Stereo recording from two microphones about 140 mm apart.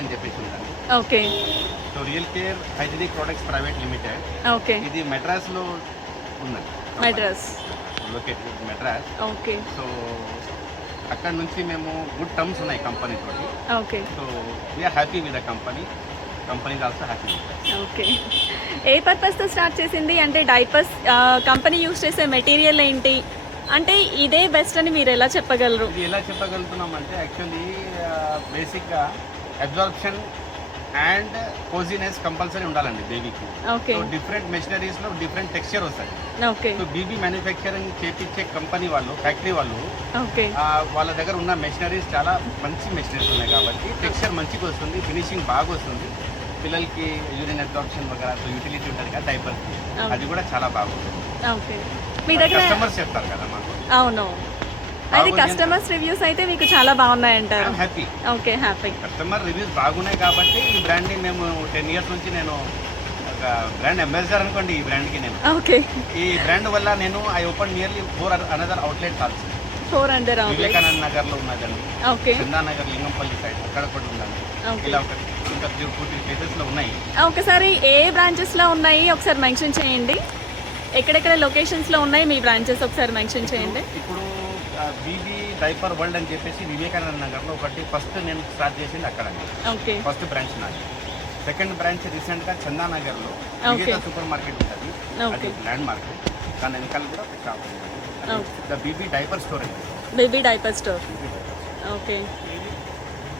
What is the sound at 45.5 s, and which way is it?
Speech, 10° right (ahead or behind).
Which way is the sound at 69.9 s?
20° right (ahead or behind).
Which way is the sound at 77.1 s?
20° right (ahead or behind).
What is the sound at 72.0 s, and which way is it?
A woman's voice, 25° right (ahead or behind).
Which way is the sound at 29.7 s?
15° right (ahead or behind).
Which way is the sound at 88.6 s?
15° right (ahead or behind).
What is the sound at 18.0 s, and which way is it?
Speech, 15° right (ahead or behind).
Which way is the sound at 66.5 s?
5° right (ahead or behind).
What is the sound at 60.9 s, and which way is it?
Speech, centre (ahead or behind).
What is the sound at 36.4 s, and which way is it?
A woman's voice, 25° right (ahead or behind).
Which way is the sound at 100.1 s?
30° right (ahead or behind).